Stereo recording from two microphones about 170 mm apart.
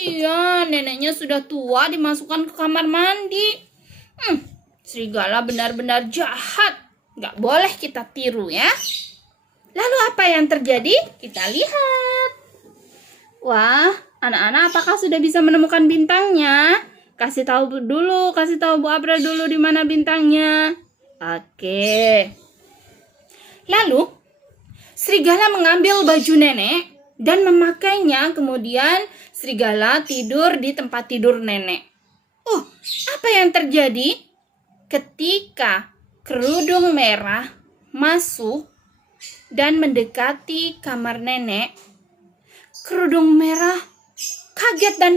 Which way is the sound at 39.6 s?
5° left (ahead or behind).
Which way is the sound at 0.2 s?
10° left (ahead or behind).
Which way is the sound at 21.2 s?
40° right (ahead or behind).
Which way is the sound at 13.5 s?
25° left (ahead or behind).